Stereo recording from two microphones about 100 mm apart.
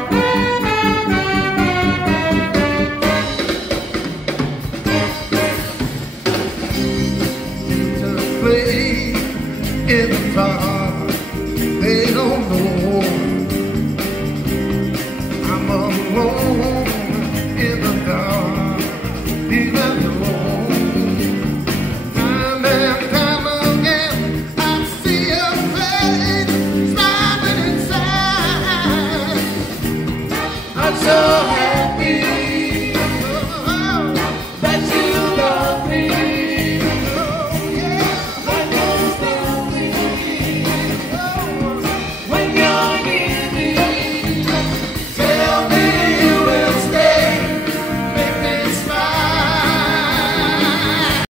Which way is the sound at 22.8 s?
15° right (ahead or behind).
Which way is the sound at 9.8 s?
5° left (ahead or behind).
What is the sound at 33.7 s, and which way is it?
Music, centre (ahead or behind).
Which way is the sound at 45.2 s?
5° left (ahead or behind).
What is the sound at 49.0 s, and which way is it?
Music, centre (ahead or behind).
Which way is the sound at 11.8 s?
5° left (ahead or behind).